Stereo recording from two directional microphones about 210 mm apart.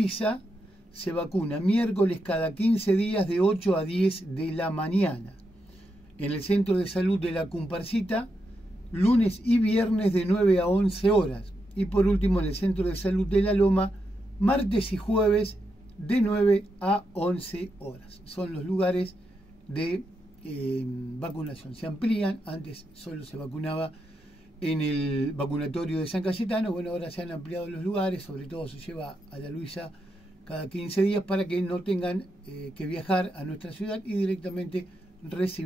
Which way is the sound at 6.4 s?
30° left (ahead or behind).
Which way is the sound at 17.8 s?
30° left (ahead or behind).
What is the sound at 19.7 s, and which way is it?
Speech, 25° left (ahead or behind).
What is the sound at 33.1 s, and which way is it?
Speech, 5° left (ahead or behind).